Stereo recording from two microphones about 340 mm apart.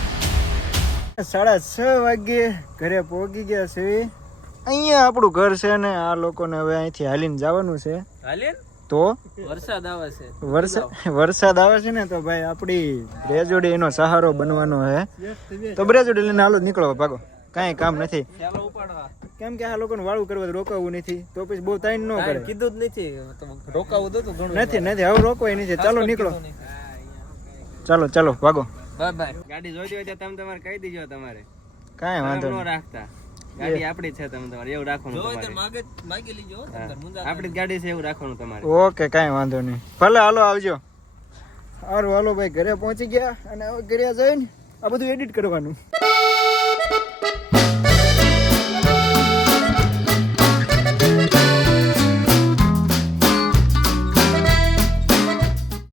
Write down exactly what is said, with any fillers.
સાડા છ વાગે ઘરે પહોંચી ગયા છે. અહીંયા આપણું ઘર છે ને આ લોકોને હવે અહીંથી હાલીને જવાનું છે. હાલીને તો વરસાદ આવે છે. વરસાદ વરસાદ આવે છે ને તો ભાઈ આપણી બ્રેજોડી એનો સહારો બનવાનો છે. તો બ્રેજોડી લઈને હાલો નીકળો ભાગો, કાંઈ કામ નથી. કેમ કે આ લોકોને વાળું કરવા રોકાવું નથી તો પછી બહુ તાઈન ન કરે. કીધું જ નથી રોકાવું તો નથી નથી હવે રોકવાય નથી. ચાલો નીકળો, ચાલો ચાલો ભાગો. Bye bye. ગાડી જોઈતી હોય તો તમે તમારે કહી દીજો. તમારે કાંઈ વાંધો ન રાખતા, ગાડી આપણી છે. તમે તમારે એવું રાખવાનું, આપણી ગાડી છે એવું રાખવાનું તમારે. ઓકે કાંઈ વાંધો નહીં, ભલે હાલો આવજો. સારું હાલો ભાઈ, ઘરે પહોંચી ગયા અને હવે ઘરે જઈને આ બધું એડિટ કરવાનું.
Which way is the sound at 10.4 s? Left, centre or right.
Centre.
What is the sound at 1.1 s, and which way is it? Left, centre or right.
Speech, centre.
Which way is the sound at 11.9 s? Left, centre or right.
Centre.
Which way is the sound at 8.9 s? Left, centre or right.
Centre.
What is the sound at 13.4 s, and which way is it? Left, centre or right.
Speech, centre.